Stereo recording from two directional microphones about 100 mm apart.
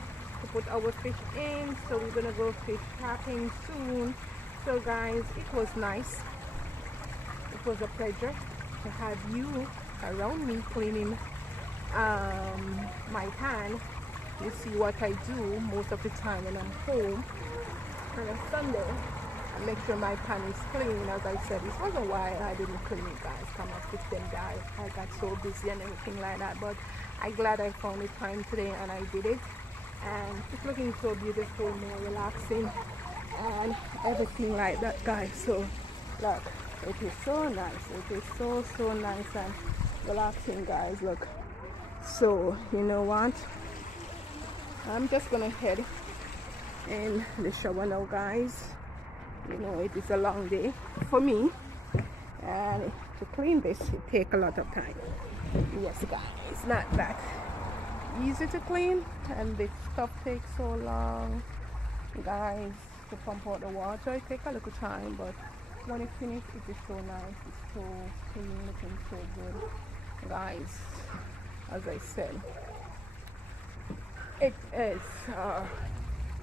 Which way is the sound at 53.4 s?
65° right (ahead or behind).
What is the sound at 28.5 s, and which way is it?
Speech, 20° left (ahead or behind).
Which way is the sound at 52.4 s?
45° right (ahead or behind).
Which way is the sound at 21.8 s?
20° right (ahead or behind).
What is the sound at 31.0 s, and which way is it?
Speech, 15° left (ahead or behind).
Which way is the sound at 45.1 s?
65° left (ahead or behind).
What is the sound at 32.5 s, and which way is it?
Speech, 20° right (ahead or behind).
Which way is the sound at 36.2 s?
30° left (ahead or behind).